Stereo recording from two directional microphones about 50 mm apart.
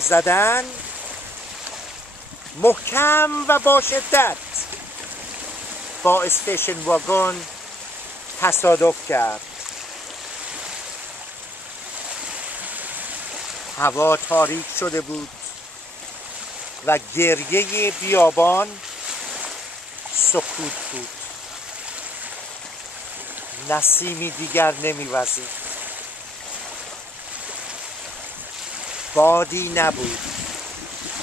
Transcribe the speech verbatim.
زدن محکم و با شدت با استیشن واگن تصادف کرد. هوا تاریک شده بود و گریه بیابان سکوت بود. نسیمی دیگر نمی‌وزید، بادی نبود.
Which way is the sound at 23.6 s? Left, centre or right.
Left.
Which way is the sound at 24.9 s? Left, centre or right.
Left.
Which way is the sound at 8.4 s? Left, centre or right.
Left.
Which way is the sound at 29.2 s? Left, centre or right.
Left.